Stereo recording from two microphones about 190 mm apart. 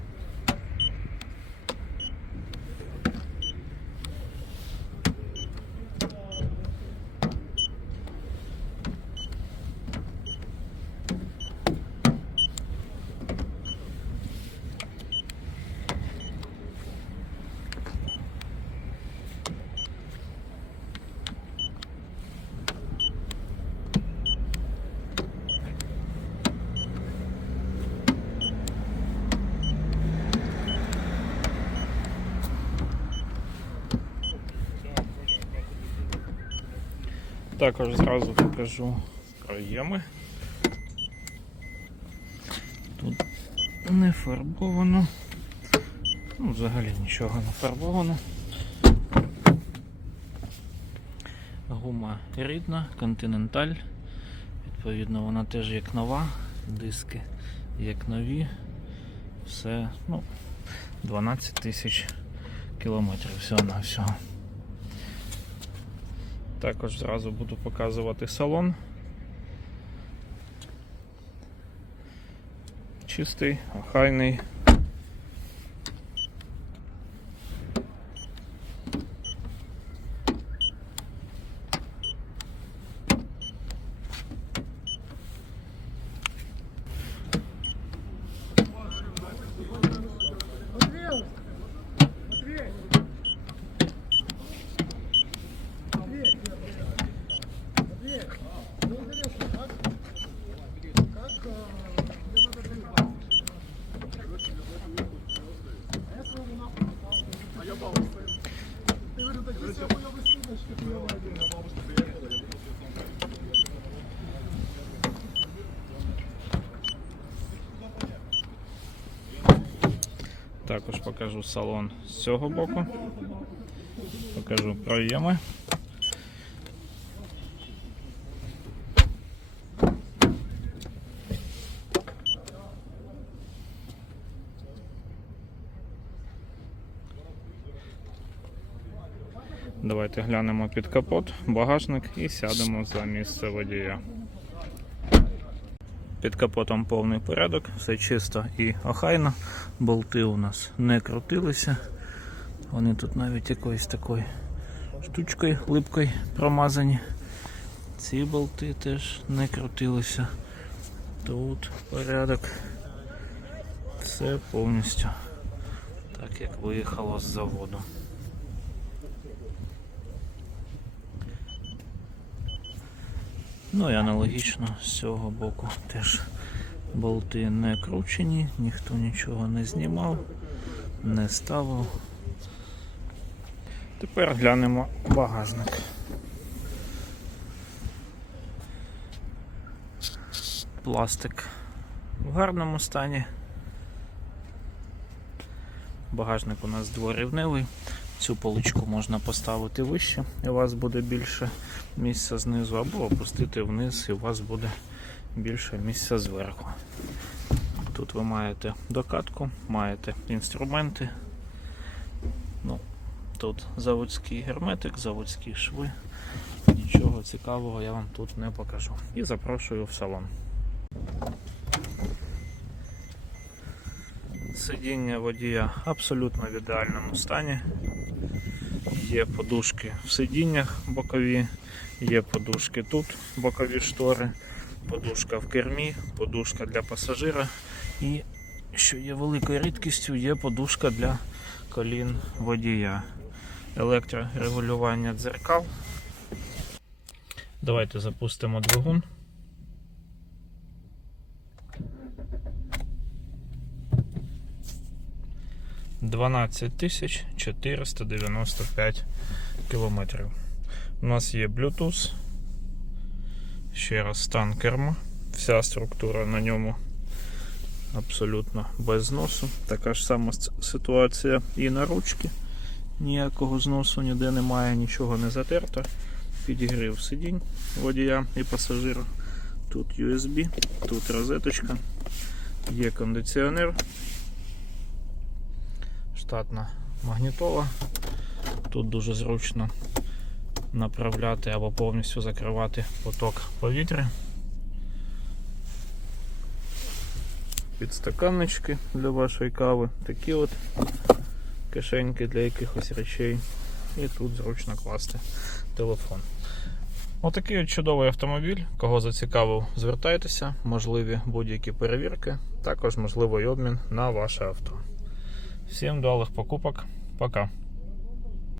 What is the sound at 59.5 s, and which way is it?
Speech, centre (ahead or behind).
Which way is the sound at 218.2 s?
15° left (ahead or behind).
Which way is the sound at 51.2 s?
5° right (ahead or behind).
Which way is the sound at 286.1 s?
15° left (ahead or behind).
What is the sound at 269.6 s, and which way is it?
Speech, centre (ahead or behind).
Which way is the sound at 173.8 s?
10° left (ahead or behind).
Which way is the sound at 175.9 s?
15° left (ahead or behind).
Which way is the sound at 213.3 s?
5° left (ahead or behind).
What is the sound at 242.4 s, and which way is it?
Speech, 15° left (ahead or behind).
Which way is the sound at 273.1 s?
15° left (ahead or behind).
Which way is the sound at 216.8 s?
40° left (ahead or behind).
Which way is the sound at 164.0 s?
10° left (ahead or behind).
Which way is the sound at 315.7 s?
5° left (ahead or behind).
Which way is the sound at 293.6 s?
25° left (ahead or behind).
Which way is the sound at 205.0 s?
10° left (ahead or behind).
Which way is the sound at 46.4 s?
15° right (ahead or behind).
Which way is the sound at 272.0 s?
15° left (ahead or behind).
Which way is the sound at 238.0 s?
10° left (ahead or behind).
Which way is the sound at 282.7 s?
5° left (ahead or behind).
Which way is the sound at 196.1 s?
10° left (ahead or behind).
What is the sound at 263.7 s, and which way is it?
Speech, centre (ahead or behind).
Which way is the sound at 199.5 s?
15° left (ahead or behind).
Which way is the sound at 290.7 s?
5° left (ahead or behind).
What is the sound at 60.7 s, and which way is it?
Speech, 15° right (ahead or behind).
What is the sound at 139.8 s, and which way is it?
Speech, centre (ahead or behind).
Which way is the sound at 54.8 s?
Centre (ahead or behind).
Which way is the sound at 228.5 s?
10° left (ahead or behind).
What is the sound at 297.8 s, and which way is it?
Speech, 15° right (ahead or behind).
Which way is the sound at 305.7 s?
25° left (ahead or behind).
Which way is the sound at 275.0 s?
5° left (ahead or behind).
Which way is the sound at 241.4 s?
25° left (ahead or behind).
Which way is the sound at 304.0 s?
15° right (ahead or behind).